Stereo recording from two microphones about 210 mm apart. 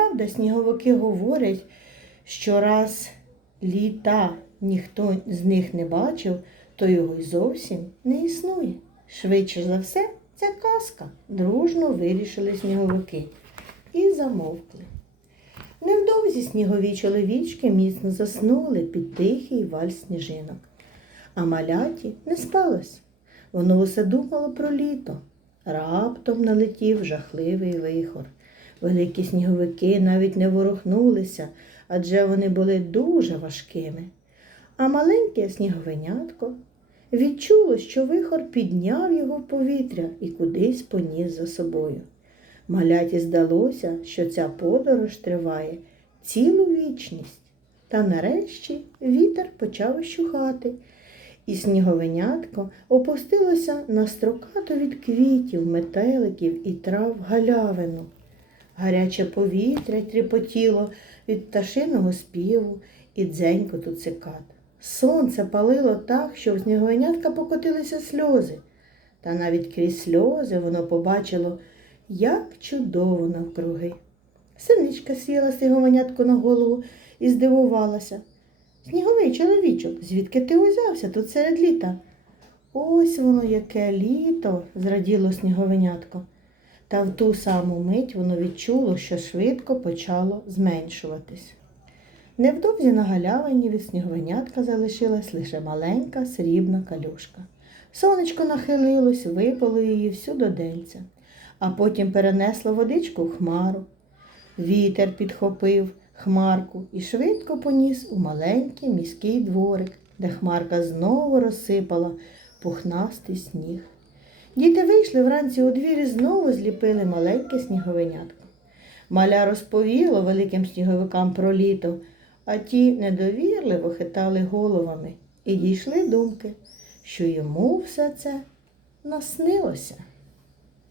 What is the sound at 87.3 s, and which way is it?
Speech, 40° right (ahead or behind).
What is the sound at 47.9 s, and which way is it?
Speech, 45° right (ahead or behind).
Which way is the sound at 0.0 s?
45° right (ahead or behind).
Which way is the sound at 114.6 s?
45° right (ahead or behind).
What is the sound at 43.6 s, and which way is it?
Speech, 40° right (ahead or behind).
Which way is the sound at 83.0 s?
40° right (ahead or behind).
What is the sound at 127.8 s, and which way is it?
A woman's voice, 40° right (ahead or behind).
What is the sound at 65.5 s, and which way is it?
Speech, 45° right (ahead or behind).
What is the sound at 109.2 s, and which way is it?
Speech, 45° right (ahead or behind).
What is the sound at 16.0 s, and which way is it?
A woman's voice, 40° right (ahead or behind).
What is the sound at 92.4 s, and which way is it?
A woman's voice, 40° right (ahead or behind).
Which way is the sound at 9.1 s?
45° right (ahead or behind).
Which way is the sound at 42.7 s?
40° right (ahead or behind).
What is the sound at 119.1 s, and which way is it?
Speech, 45° right (ahead or behind).